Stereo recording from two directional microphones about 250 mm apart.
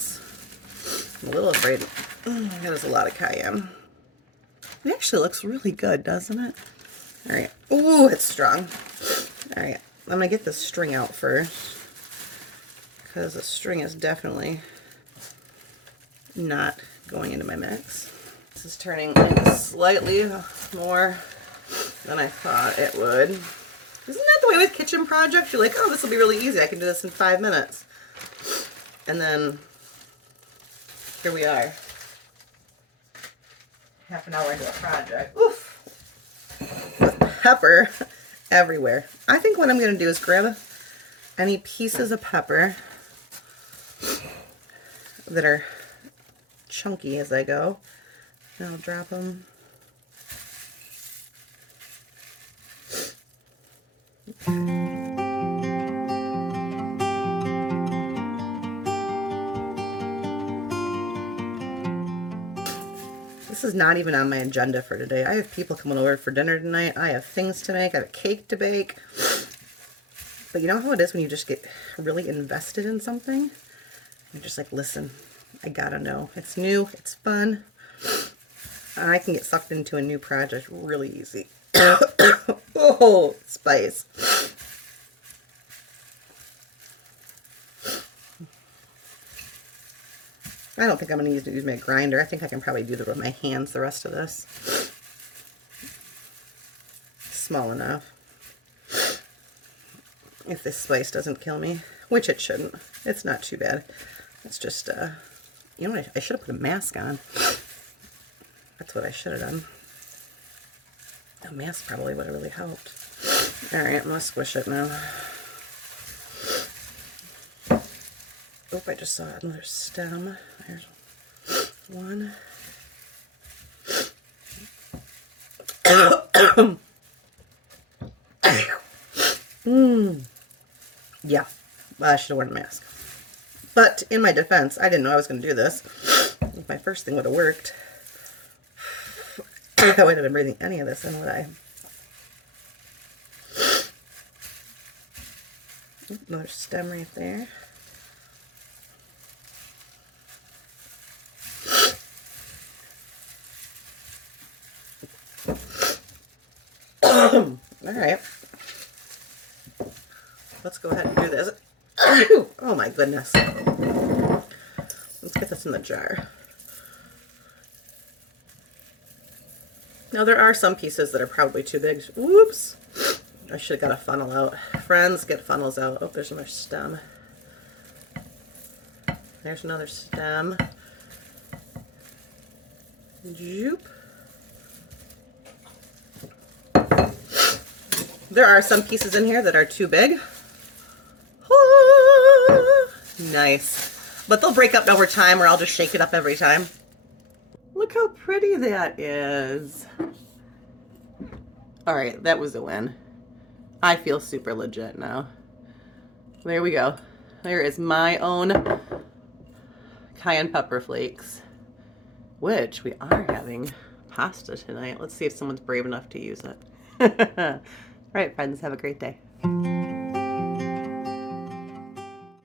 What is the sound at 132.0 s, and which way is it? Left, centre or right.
Speech, right.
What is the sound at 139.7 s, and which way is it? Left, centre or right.
Speech, right.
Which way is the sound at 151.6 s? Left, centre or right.
Right.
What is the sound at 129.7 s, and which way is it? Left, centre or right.
Speech, right.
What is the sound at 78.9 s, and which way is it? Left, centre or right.
Speech, right.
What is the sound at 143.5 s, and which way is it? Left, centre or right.
Sneeze, right.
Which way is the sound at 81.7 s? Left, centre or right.
Right.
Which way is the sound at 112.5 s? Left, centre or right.
Right.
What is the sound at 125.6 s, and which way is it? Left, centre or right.
Cough, right.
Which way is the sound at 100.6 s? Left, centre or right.
Right.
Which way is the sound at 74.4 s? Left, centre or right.
Right.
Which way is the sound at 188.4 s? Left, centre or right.
Right.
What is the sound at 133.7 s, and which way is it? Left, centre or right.
Speech, right.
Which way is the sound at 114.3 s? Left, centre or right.
Right.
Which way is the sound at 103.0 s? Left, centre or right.
Right.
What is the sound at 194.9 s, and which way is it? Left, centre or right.
Speech, right.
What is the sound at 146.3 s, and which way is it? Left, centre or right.
Speech, right.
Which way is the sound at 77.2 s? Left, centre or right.
Right.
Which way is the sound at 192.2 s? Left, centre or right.
Right.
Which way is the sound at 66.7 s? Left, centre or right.
Right.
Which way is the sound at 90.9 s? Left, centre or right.
Right.